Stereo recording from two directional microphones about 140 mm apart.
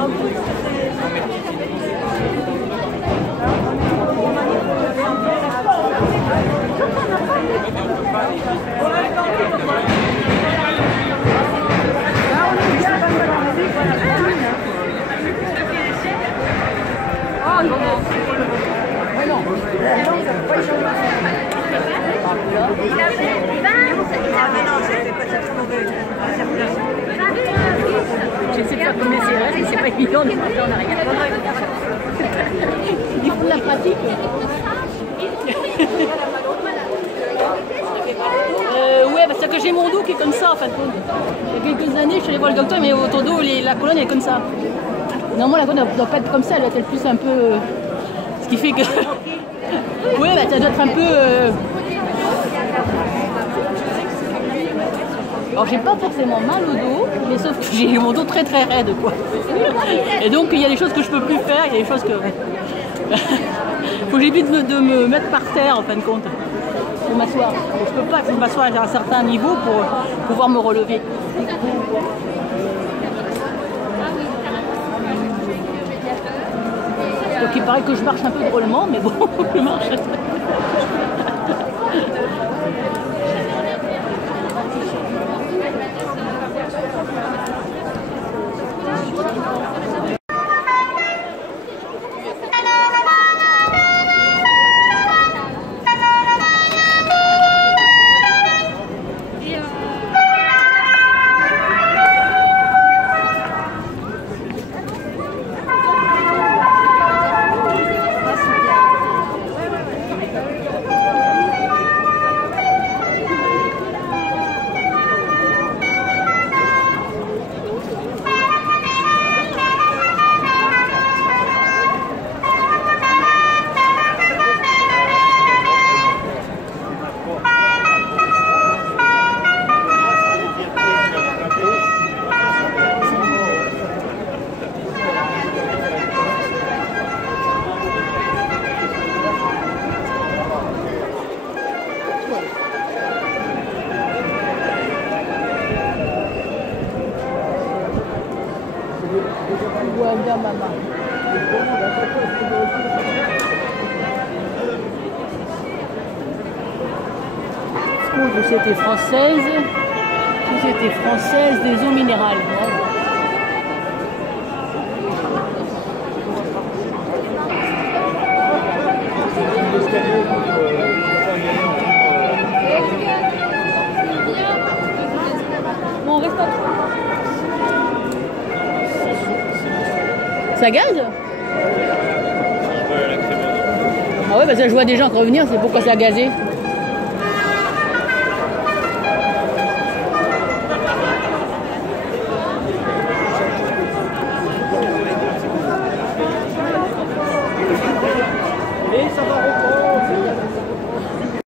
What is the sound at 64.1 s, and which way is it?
Speech, 55° left (ahead or behind).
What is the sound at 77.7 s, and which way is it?
Speech, 35° left (ahead or behind).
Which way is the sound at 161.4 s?
55° right (ahead or behind).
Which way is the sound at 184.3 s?
55° right (ahead or behind).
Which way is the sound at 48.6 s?
40° left (ahead or behind).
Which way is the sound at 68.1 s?
50° left (ahead or behind).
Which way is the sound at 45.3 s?
35° left (ahead or behind).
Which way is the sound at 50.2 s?
50° left (ahead or behind).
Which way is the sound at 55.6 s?
35° left (ahead or behind).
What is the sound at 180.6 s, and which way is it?
Speech, 60° right (ahead or behind).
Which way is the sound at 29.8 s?
25° left (ahead or behind).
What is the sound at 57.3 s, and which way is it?
Speech, 40° left (ahead or behind).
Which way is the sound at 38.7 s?
50° left (ahead or behind).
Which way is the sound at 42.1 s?
45° left (ahead or behind).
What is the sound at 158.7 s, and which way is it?
Speech, 30° right (ahead or behind).